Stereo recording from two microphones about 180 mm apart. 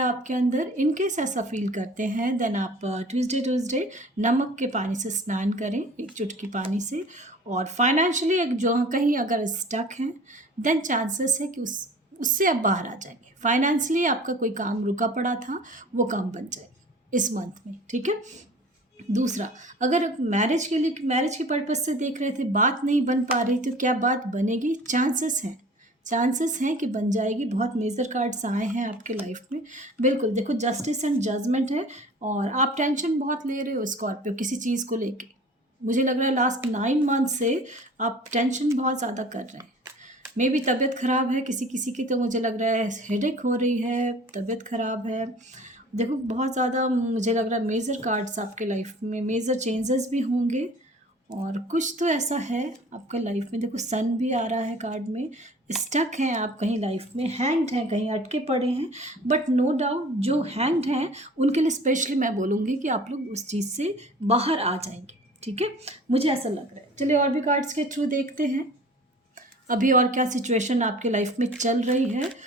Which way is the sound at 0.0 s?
45° right (ahead or behind).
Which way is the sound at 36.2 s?
45° right (ahead or behind).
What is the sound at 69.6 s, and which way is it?
Speech, 50° right (ahead or behind).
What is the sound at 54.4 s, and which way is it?
A woman's voice, 40° right (ahead or behind).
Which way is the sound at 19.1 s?
40° right (ahead or behind).